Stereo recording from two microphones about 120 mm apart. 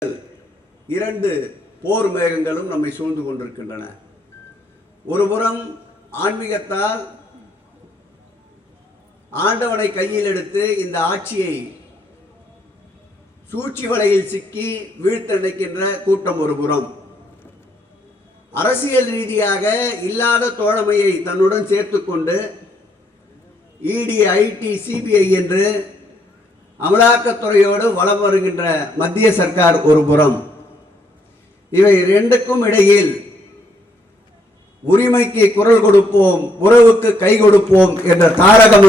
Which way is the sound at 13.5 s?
20° left (ahead or behind).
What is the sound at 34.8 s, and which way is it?
Speech, 20° left (ahead or behind).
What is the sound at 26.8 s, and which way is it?
A man's voice, 20° left (ahead or behind).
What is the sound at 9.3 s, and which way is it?
A man's voice, 20° left (ahead or behind).